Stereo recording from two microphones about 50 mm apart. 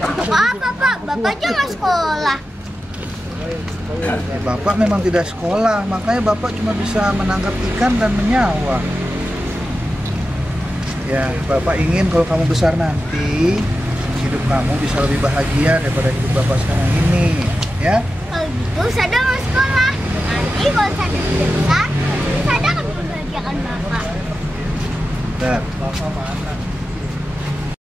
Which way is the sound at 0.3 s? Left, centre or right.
Centre.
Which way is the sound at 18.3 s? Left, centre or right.
Centre.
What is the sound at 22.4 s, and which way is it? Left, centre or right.
Children playing, centre.